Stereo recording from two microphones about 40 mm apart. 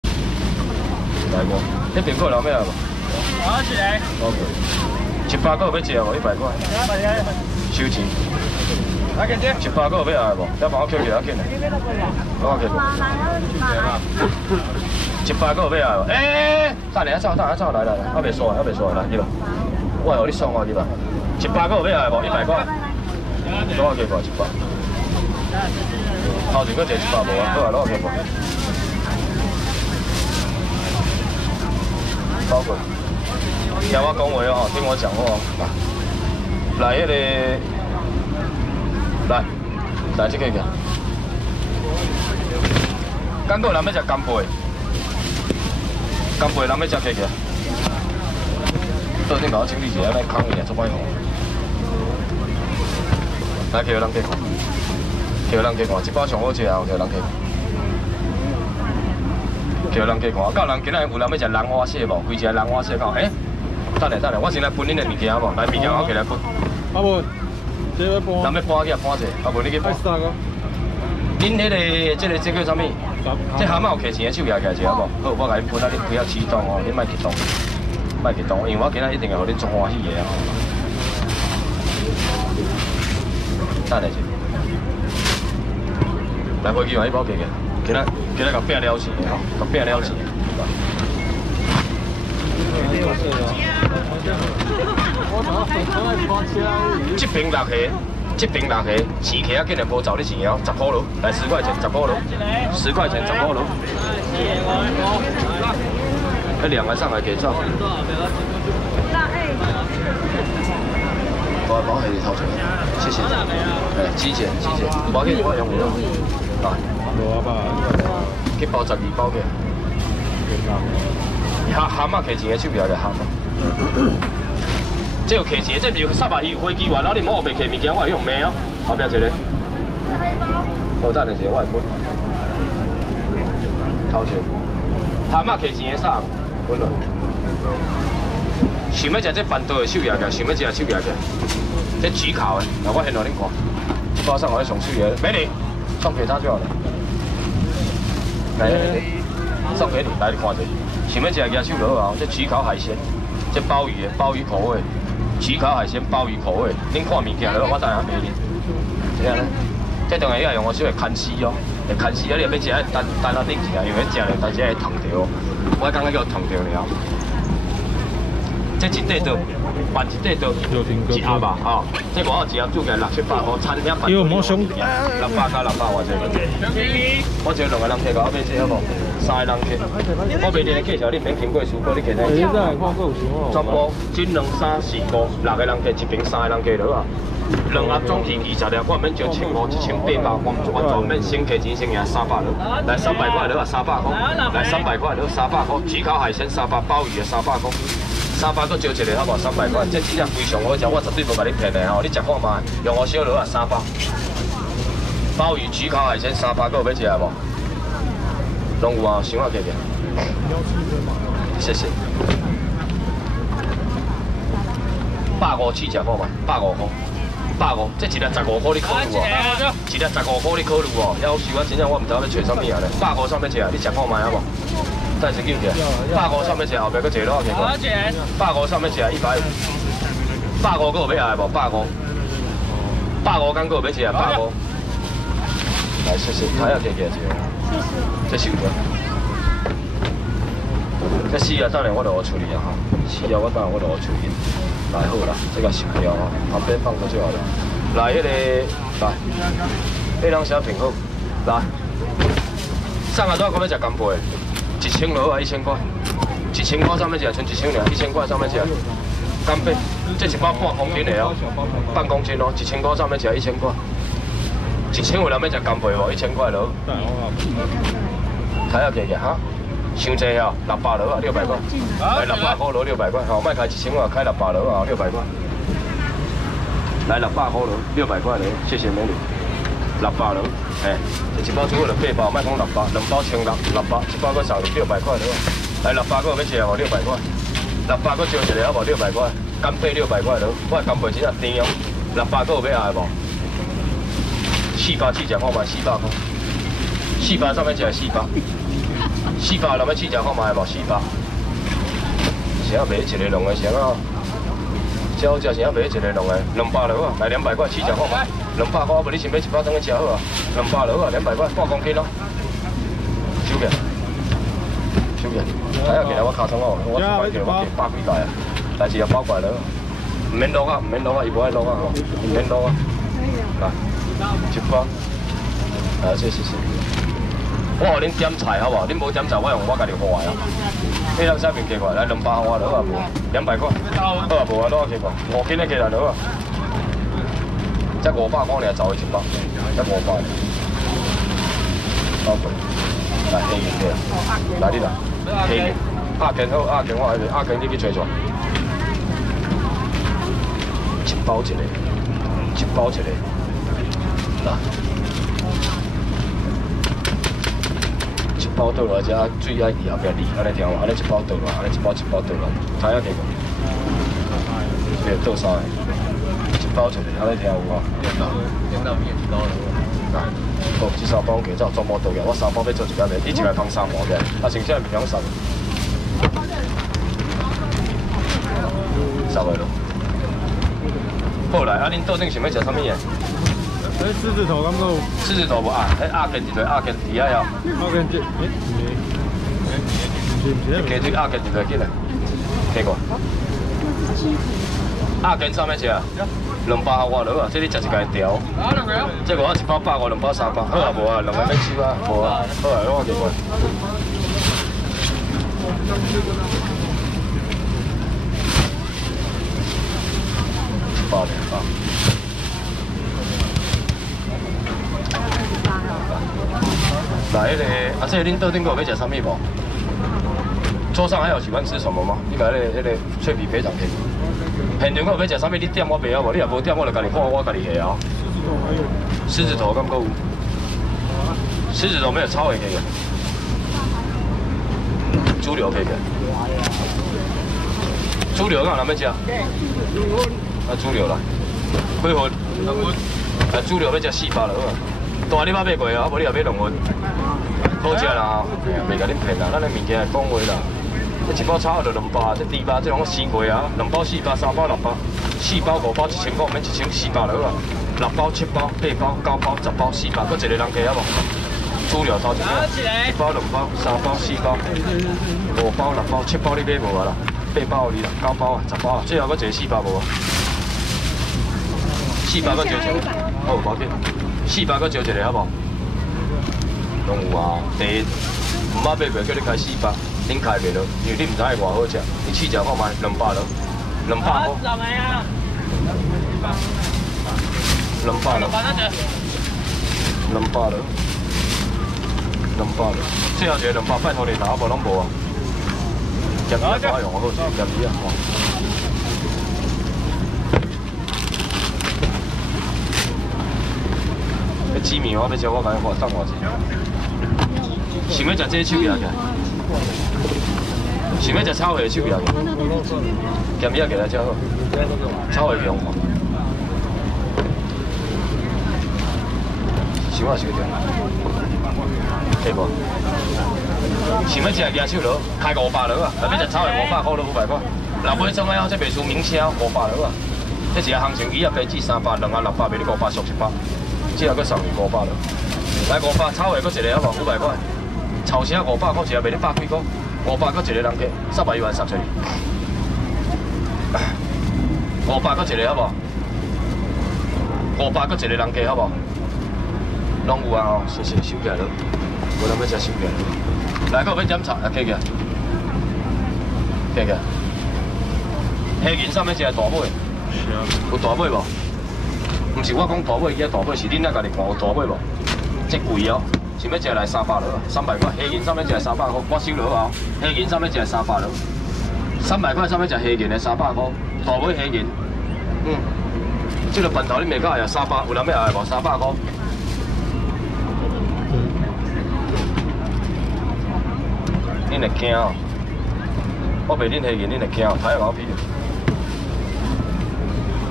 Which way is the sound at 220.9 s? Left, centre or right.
Right.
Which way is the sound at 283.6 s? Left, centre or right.
Right.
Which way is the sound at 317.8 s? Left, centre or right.
Right.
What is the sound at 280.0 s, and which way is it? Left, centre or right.
Speech, right.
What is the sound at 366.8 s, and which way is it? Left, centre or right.
Speech, centre.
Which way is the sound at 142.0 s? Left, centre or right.
Centre.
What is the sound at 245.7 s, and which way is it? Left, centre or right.
Speech, centre.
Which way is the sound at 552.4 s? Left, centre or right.
Centre.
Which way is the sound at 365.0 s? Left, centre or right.
Centre.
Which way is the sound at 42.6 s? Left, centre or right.
Right.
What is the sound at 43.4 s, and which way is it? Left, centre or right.
Speech, centre.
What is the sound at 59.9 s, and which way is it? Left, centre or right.
Speech, centre.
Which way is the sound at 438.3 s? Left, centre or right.
Centre.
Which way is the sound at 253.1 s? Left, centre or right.
Centre.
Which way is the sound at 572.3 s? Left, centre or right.
Centre.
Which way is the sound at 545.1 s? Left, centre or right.
Centre.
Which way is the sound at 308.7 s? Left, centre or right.
Centre.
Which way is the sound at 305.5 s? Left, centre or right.
Centre.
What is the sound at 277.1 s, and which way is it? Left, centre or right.
Speech, right.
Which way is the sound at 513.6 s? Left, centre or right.
Centre.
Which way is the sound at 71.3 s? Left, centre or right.
Centre.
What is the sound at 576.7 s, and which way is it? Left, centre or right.
Speech, centre.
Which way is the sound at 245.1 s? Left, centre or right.
Right.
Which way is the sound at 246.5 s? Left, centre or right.
Right.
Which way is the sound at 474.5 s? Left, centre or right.
Right.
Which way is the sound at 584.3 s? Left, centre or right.
Centre.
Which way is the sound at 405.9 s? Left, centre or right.
Right.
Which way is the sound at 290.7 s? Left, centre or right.
Centre.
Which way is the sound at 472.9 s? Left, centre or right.
Right.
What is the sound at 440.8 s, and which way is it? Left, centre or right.
Speech, right.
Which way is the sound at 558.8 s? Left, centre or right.
Right.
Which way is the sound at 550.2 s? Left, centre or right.
Right.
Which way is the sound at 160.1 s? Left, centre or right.
Centre.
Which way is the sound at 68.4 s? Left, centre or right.
Centre.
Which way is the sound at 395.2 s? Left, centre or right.
Centre.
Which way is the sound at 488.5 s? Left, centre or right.
Right.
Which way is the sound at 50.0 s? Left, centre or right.
Right.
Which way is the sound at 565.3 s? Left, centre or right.
Centre.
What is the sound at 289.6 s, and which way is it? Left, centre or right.
Speech, right.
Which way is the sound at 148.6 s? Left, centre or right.
Right.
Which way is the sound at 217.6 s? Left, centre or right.
Centre.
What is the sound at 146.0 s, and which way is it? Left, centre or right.
Speech, right.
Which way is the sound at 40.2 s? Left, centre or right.
Centre.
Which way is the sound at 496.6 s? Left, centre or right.
Right.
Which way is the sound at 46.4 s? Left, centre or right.
Centre.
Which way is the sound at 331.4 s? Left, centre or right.
Right.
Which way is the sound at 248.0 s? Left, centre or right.
Right.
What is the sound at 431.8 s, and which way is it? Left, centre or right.
Speech, centre.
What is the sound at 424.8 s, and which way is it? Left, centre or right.
Speech, centre.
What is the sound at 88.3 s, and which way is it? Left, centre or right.
Speech, right.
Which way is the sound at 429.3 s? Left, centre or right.
Centre.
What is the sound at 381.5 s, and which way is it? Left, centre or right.
Speech, centre.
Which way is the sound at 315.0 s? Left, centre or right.
Centre.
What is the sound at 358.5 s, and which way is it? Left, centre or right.
Speech, centre.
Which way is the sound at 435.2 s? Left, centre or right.
Centre.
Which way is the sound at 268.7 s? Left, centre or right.
Right.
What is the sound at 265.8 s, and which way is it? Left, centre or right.
Speech, right.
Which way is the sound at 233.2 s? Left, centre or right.
Centre.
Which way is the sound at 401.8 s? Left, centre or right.
Centre.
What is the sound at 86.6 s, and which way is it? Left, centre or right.
Speech, centre.